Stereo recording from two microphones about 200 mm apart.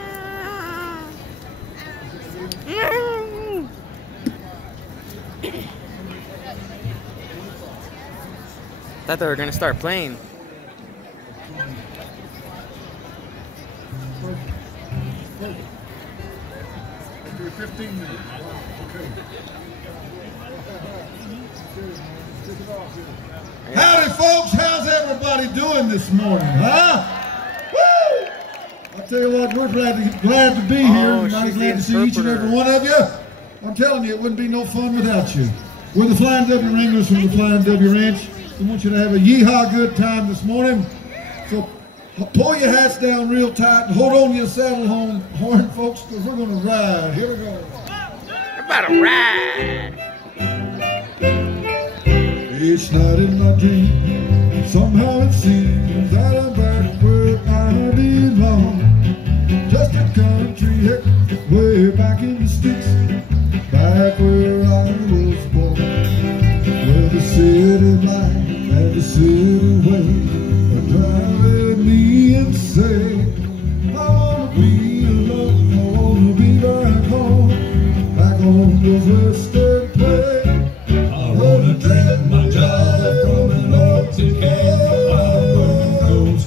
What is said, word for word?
Thought they were gonna start playing. fifteen minutes. Okay. Howdy, folks. How's everybody doing this morning, huh? Woo! I'll tell you what, we're glad to, glad to be here. Oh, I'm glad to see each and every one of you. I'm telling you, it wouldn't be no fun without you. We're the Flying W Wranglers from the Flying W Ranch. We want you to have a yeehaw good time this morning. So pull your hats down real tight and hold on to your saddle horn, folks, because we're going to ride. Here we go. We're about to ride. Each night in my dream, somehow it seems that I'm back where I belong. Just a country hick, way back in the sticks, back where I was born. Where the city life and the city way are driving me insane. I wanna be alone, I wanna be back home, back on those western plains. I wanna dream my job from an old ticket.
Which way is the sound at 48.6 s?
Centre (ahead or behind).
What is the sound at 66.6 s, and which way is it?
Music, 40° right (ahead or behind).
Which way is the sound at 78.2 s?
40° right (ahead or behind).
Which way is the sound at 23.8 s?
35° right (ahead or behind).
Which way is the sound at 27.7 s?
40° right (ahead or behind).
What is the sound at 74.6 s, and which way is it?
Music, 40° right (ahead or behind).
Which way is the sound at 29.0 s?
40° right (ahead or behind).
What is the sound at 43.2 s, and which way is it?
A man's voice, 35° right (ahead or behind).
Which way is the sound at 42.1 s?
40° right (ahead or behind).